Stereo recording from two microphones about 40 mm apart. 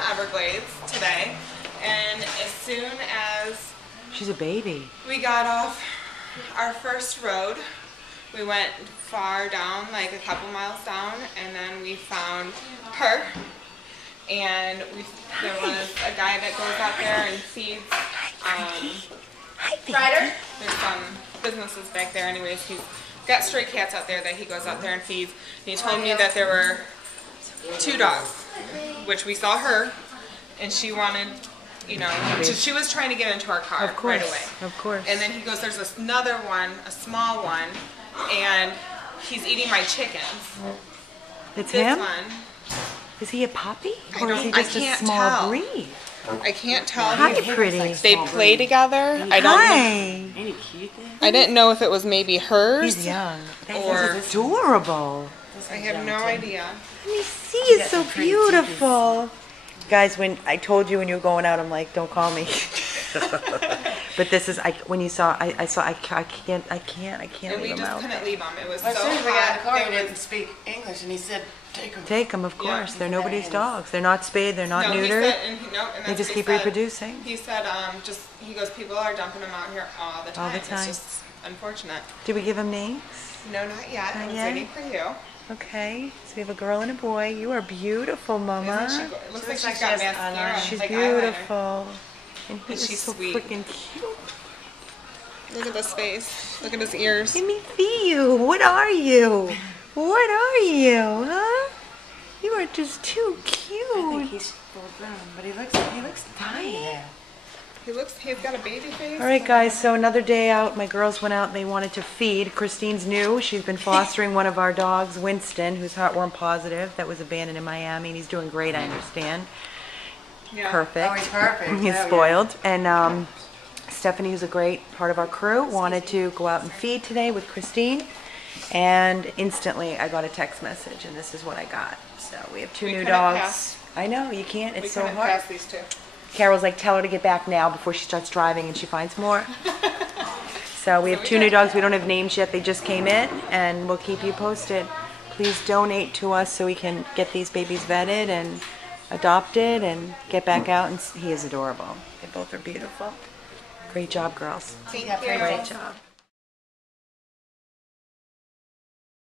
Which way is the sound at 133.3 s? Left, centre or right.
Right.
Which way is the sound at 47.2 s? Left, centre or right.
Centre.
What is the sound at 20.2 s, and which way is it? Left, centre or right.
A woman's voice, centre.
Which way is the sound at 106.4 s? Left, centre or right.
Left.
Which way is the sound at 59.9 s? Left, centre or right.
Centre.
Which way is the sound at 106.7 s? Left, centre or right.
Left.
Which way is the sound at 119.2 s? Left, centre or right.
Centre.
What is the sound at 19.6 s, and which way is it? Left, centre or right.
A woman's voice, right.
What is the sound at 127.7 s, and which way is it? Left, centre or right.
Speech, centre.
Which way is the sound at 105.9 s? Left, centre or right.
Left.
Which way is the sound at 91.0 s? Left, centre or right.
Centre.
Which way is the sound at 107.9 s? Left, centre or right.
Centre.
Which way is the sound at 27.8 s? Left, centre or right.
Centre.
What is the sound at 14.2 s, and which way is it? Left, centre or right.
A woman's voice, centre.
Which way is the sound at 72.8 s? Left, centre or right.
Centre.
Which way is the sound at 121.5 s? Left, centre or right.
Centre.